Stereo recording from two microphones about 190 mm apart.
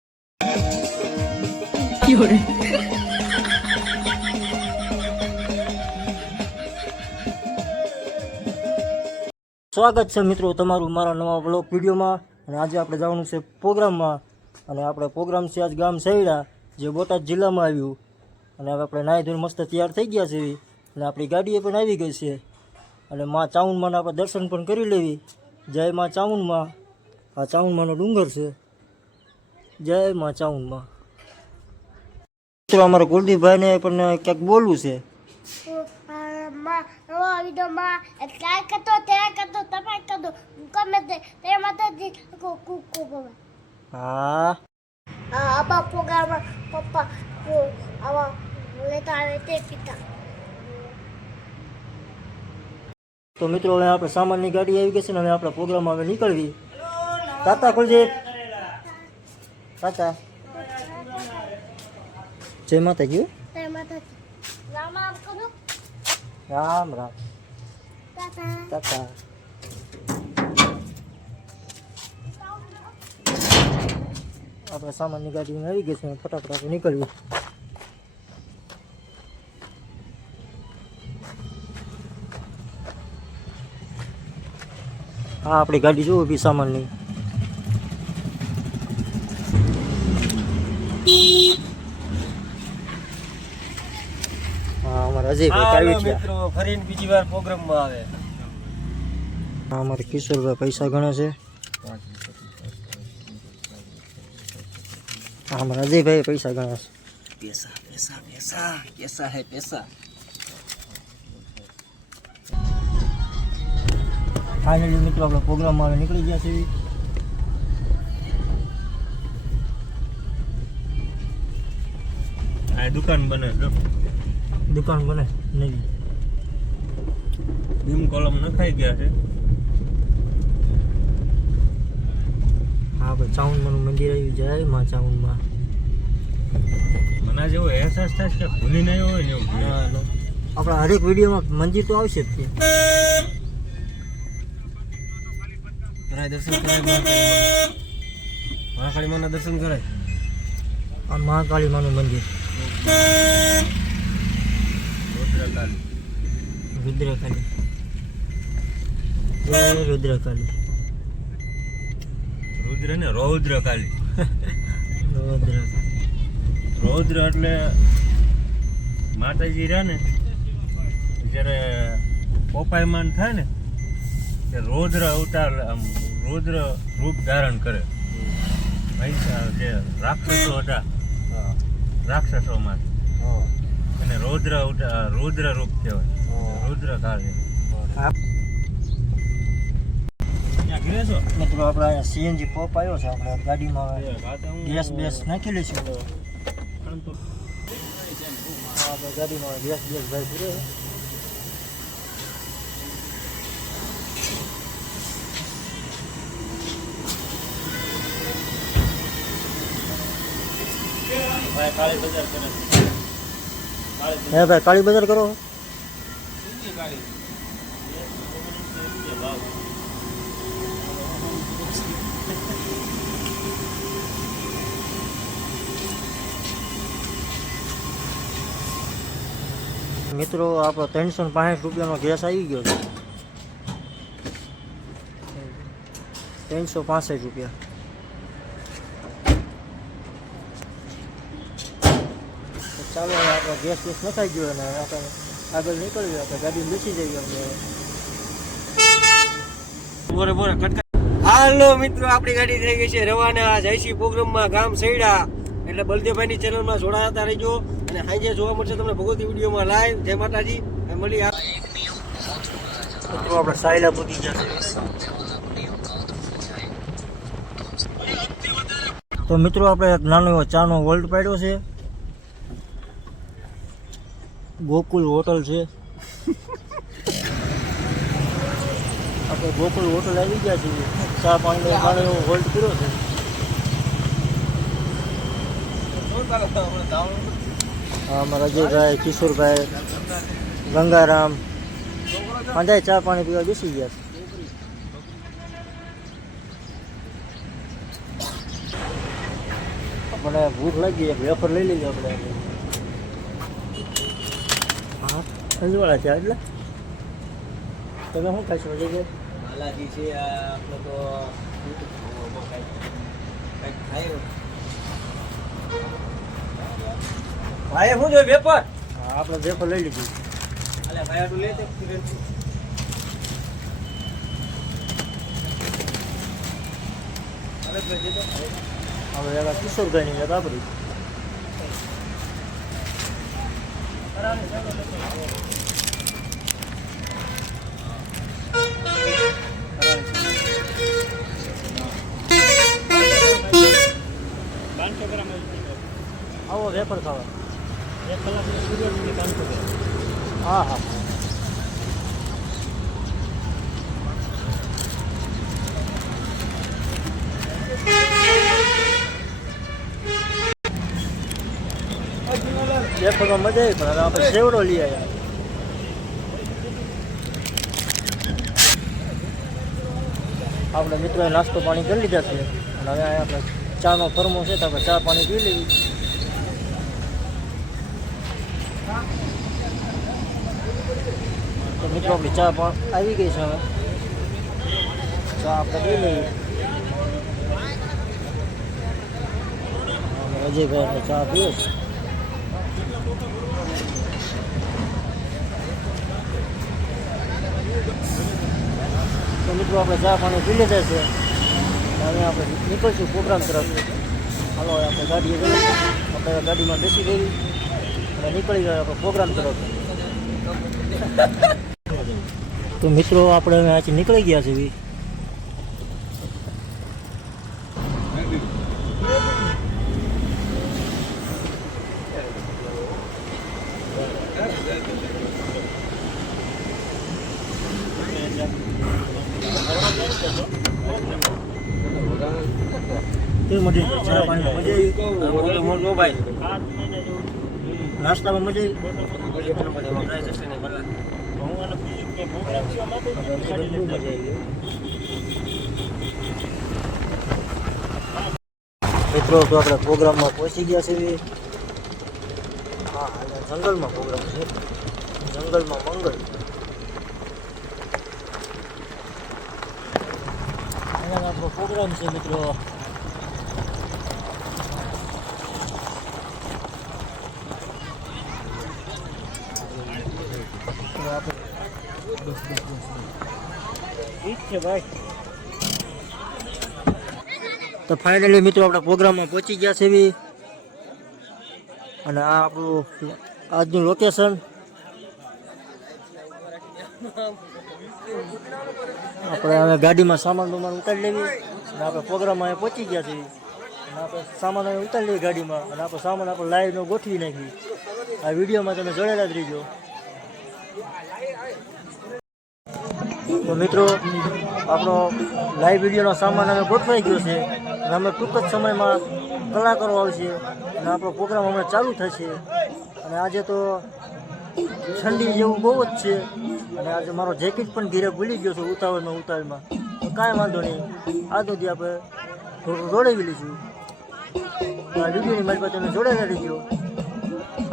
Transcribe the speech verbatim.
સ્વાગત છે મિત્રો તમારું મારા નવા બ્લોગ વિડીયોમાં। અને આજે આપણે જવાનું છે પ્રોગ્રામમાં, અને આપણે પ્રોગ્રામ છે આજ ગામ સૈડા જે બોટાદ જિલ્લામાં આવ્યું। અને હવે આપણે નાહી ધોઈને મસ્ત તૈયાર થઈ ગયા છે, અને આપણી ગાડીએ પણ આવી ગઈ છે, અને મા ચામુંડમાના આપણે દર્શન પણ કરી લેવી। જય મા ચામુંડમાં। આ ચામુંડમાનો ડુંગર છે। જય મા ચામુંડમાં। મિત્રો અમારા કુલદીપભાઈને પણ ક્યાંક બોલવું છે। હા આબા પ્રોગ્રામમાં પપ્પા આવા લેતા આવે તે પિતા। તો મિત્રો હવે આપણે સામાનની ગાડી આવી ગઈ છે ને, હવે આપણા પ્રોગ્રામમાં હવે નીકળવી। તાતા કુલદીપ, તાતા, જય માતાજી। જય માતાજી। રામ રામ કરો। રામ રામ તાતા તાતા। આપણે સામાનની ગાડીમાં આવી ગઈ છે, ફટાફટ આપણે નીકળીએ। હા આપણી ગાડી જોવો બી સામાનની। હા અમારા અજયભાઈ આવી છે મિત્રો, ફરીને બીજી વાર પ્રોગ્રામમાં આવે। હા અમારે કિશોરભાઈ પૈસા ગણે છે। હા અમારા અજયભાઈ પૈસા ગણે છે। પૈસા પૈસા પૈસા પૈસા હે પૈસા। ફાઇનલી મિત્રો આપણે પ્રોગ્રામમાં હવે નીકળી ગયા છીએ। આ દુકાન બને દુકાન બને નવી બીમ કોલમ નખાઈ ગયા છે। હા ભાઈ ચામુંડમાનું મંદિર આવ્યું। જય મા ચામુંડમાં। મને જેવો અહેસાસ થાય કે ભૂલી નહીં હોય ને એવું। આપણા હરેક વિડીયોમાં મંદિર તો આવશે જ તે। દર્શન કરાય મહાકાળી માના દર્શન કરાય। આ મહાકાળી માનું મંદિર રુદ્રકાલી। જય રુદ્રકાલી। રુદ્ર ને રૌદ્રકાલી। રૌદ્ર રૌદ્ર એટલે માતાજી રહ્યા ને જ્યારે પોપાયમાન થાય ને કે રૌદ્ર અવતાર આમ રૌદ્ર રૂપ ધારણ કરે। પૈસા જે રાક્ષસો હતા રાક્ષસોમાં અને રૌદ્ર રૌદ્ર રૂપ કહેવાય। રૌદ્ર કાળે મિત્રો આપણે અહીંયા સીએનજી પંપ આવ્યો છે, આપણે ગાડીમાં ગેસ બેસ નાખી લઈશું। આપણે ગાડીમાં ગેસ બેસ ભાઈ પૂરે। કાળી બજાર કરે હે ભાઈ, કાળી બજાર કરો। મિત્રો આપણો ત્રણસો ને પાંસઠ રૂપિયાનો ગેસ આવી ગયો છે। ત્રણસો પાંસઠ રૂપિયા। ચાલો આપણે ગેસ ગેસ નખાઈ ગયો અને આપણે આગળ નીકળીએ। આપણે ગાડી બેસી જઈએ। આપણે બોરે બોરે કટકા। હાલો મિત્રો આપણી ગાડી થઈ ગઈ છે રવાના જયસી પ્રોગ્રામમાં ગામ સૈડા। એટલે બલદેવભાઈની ચેનલમાં જોડાતા રહેજો, અને સાંજે જોવા મળશે તમને ભગવતી વિડીયોમાં લાઈવ। જય માતાજી। મળી મિત્રો આપણે સાયલા પૂકી ગયા છે। તો મિત્રો આપણે એક નાનો એવો ચાનો વોલ્ટ પાડ્યો છે। ગોકુલ હોટલ છે. આપણે ગોકુલ હોટલ આવી ગયા છીએ. ચા પાણી પાણી હોલ્ડ કર્યો છે. હા અમારા અજયભાઈ, કિશોરભાઈ, ગંગારામ બધા ચા પાણી પીવા બેસી ગયા છે. મને ભૂખ લાગી છે, વેફર લઈ લીધી આપણે. હા સંજવાળા છે એટલે તમે શું ખાશો? બાલાજી છે આપણે તો ભાઈ શું જોઈએ વેફર? હા આપણે વેફર લઈ લીધી. અલે ભાઈ આટલું લે છે. હવે એવા કિશોરભાઈની યાદ આપણી. આવો વેફર ખાવા એક કલાક પાંચસો ગ્રામ. હા હા વેફરમાં મજા આવી પણ આપણે સેવડો લઈ આવ્યા. આપણે મિત્રોએ નાસ્તો પાણી કરી લીધા છે અને હવે આપણે ચાનો થર્મો છે તો આપણે ચા પાણી પી લેવી. તો મિત્રો આપણી ચા પણ આવી ગઈ છે. હવે ચા આપણે પી લઈએ. અજયભાઈ આપણે ચા પીએ છે. તો મિત્રો આપણે ચા પાણી પી લીધા છે. હવે આપણે નીકળશું પ્રોગ્રામ તરફ. હાલો આપણે ગાડીએ જઈએ. આપણે ગાડીમાં બેસી ગઈ અને નીકળી ગયા આપણે પ્રોગ્રામ તરફ. તો મિત્રો આપણે હવે અહીંથી નીકળી ગયા છીએ. નાસ્તામાં મજા મિત્રો. તો આપણે પ્રોગ્રામમાં પહોંચી ગયા છીએ. હા જંગલમાં પ્રોગ્રામ છે. જંગલમાં મંગલ. અહીંયા આપણો પ્રોગ્રામ છે મિત્રો. તો ફાઇનલી મિત્રો આપણે પ્રોગ્રામમાં પહોંચી ગયા છે અને આ આપણું આજનું લોકેશન. આપણે હવે ગાડીમાં સામાન બમાન ઉતારી લેવી અને આપણે પ્રોગ્રામમાં અહીંયા પહોંચી ગયા છીએ. અને આપણે સામાન અહીંયા ઉતારી લઈએ ગાડીમાં અને આપણે સામાન આપણે લાઈવનો ગોઠવી નાખી. આ વિડીયોમાં તમે જોડેલા જ રહીજો. તો મિત્રો આપણો લાઈવ વિડીયોનો સામાન અમે ગોઠવાઈ ગયો છે અને અમે ટૂંક જ સમયમાં કલાકારો આવશે અને આપણો પ્રોગ્રામ હમણાં ચાલુ થશે. અને આજે તો ઠંડી જેવું બહુ જ છે અને આજે મારો જેકેટ પણ ઘીરે ભૂલી ગયો છે ઉતાવળમાં ઉતાવળમાં. તો કાંઈ વાંધો નહીં, આ સુધી આપણે થોડું જોડાવી લઈશું. આ વિડીયોની મારી પાસે તમે જોડાયેલા રહીજો.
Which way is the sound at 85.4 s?
Centre (ahead or behind).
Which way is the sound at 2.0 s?
Centre (ahead or behind).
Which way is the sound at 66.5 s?
15° right (ahead or behind).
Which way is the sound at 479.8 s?
70° right (ahead or behind).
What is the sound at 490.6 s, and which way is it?
Speech, 5° left (ahead or behind).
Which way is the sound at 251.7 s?
5° right (ahead or behind).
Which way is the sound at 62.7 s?
60° right (ahead or behind).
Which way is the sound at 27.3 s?
35° right (ahead or behind).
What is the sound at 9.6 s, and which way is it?
Speech, 5° left (ahead or behind).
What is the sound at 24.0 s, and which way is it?
Speech, 5° left (ahead or behind).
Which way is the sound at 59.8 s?
5° left (ahead or behind).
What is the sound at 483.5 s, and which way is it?
A man's voice, 35° right (ahead or behind).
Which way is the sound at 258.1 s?
20° right (ahead or behind).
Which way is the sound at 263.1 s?
10° right (ahead or behind).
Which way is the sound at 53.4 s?
5° left (ahead or behind).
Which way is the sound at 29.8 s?
5° right (ahead or behind).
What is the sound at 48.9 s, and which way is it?
A child's voice, 5° left (ahead or behind).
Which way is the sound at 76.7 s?
10° left (ahead or behind).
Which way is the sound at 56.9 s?
25° left (ahead or behind).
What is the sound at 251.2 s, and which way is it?
Speech, 20° right (ahead or behind).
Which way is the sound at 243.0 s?
10° left (ahead or behind).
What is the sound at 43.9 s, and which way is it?
Speech, centre (ahead or behind).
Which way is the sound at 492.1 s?
5° left (ahead or behind).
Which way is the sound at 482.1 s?
65° right (ahead or behind).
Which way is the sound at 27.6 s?
55° right (ahead or behind).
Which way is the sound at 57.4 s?
10° left (ahead or behind).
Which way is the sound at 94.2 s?
5° right (ahead or behind).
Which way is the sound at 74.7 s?
10° left (ahead or behind).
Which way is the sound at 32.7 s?
Centre (ahead or behind).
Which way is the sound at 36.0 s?
5° left (ahead or behind).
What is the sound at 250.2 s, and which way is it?
Speech, 35° left (ahead or behind).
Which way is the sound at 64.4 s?
10° left (ahead or behind).